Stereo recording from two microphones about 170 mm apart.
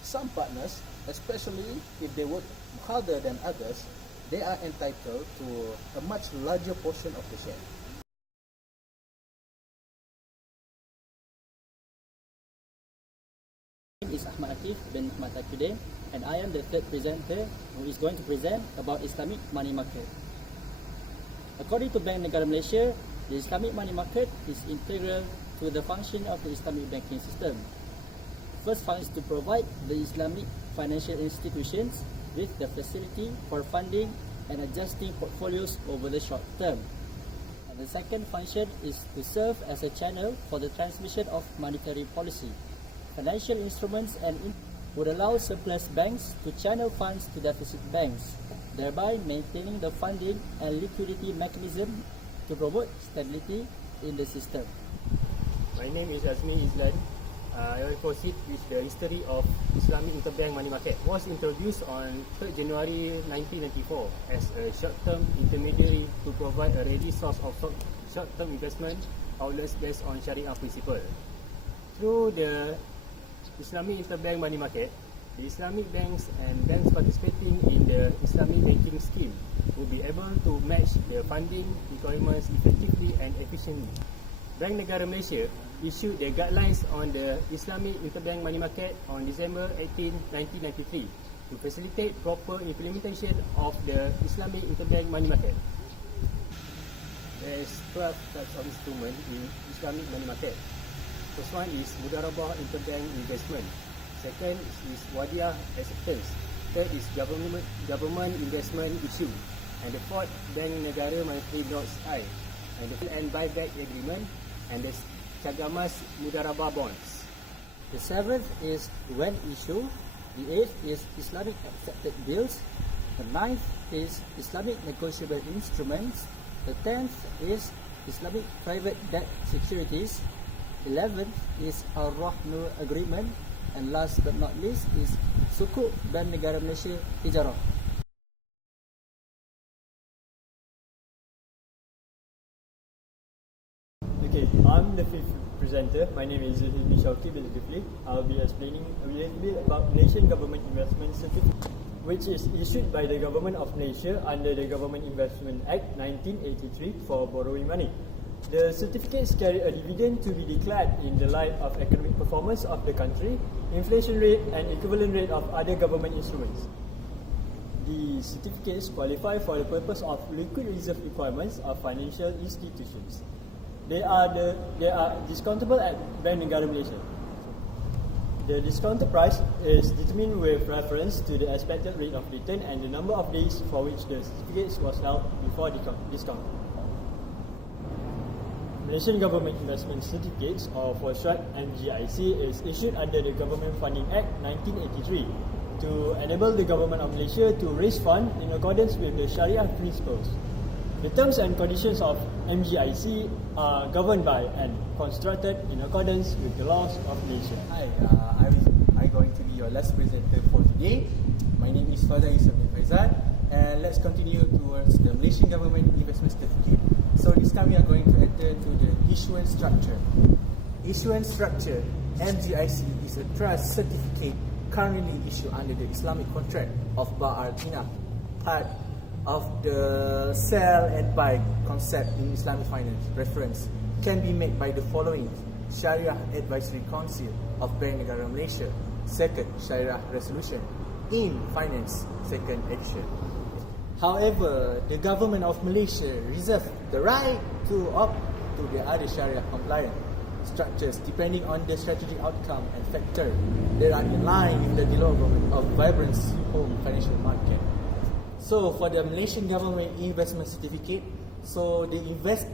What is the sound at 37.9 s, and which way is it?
Speech, 30° right (ahead or behind).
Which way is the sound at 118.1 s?
20° right (ahead or behind).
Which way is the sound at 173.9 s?
20° right (ahead or behind).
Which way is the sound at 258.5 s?
25° right (ahead or behind).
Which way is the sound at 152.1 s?
20° right (ahead or behind).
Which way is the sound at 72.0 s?
20° right (ahead or behind).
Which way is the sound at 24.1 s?
30° right (ahead or behind).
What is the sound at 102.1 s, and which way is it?
Speech, 20° right (ahead or behind).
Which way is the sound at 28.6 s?
30° right (ahead or behind).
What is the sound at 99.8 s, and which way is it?
Speech, 25° right (ahead or behind).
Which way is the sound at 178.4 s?
20° right (ahead or behind).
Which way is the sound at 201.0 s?
25° right (ahead or behind).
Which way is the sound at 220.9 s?
15° right (ahead or behind).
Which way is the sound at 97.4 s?
20° right (ahead or behind).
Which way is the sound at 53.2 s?
30° right (ahead or behind).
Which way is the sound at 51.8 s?
30° right (ahead or behind).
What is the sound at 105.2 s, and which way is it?
Speech, 20° right (ahead or behind).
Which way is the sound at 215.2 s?
20° right (ahead or behind).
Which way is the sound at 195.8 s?
25° right (ahead or behind).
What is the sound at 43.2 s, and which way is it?
Speech, 30° right (ahead or behind).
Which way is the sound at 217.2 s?
20° right (ahead or behind).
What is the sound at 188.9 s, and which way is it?
Speech, 25° right (ahead or behind).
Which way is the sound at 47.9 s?
30° right (ahead or behind).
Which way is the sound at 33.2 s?
30° right (ahead or behind).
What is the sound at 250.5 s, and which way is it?
A man's voice, 25° right (ahead or behind).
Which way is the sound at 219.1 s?
20° right (ahead or behind).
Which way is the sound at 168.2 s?
20° right (ahead or behind).